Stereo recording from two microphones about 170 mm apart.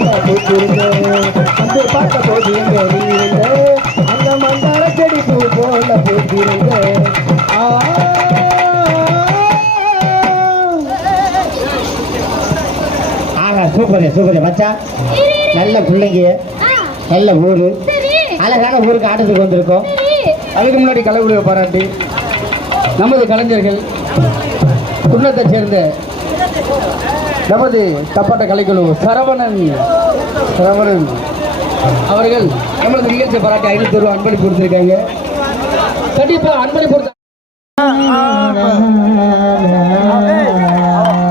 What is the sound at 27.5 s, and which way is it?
Speech, 30° right (ahead or behind).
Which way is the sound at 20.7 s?
40° right (ahead or behind).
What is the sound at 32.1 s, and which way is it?
Speech, 35° right (ahead or behind).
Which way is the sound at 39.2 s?
80° left.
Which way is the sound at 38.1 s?
15° left (ahead or behind).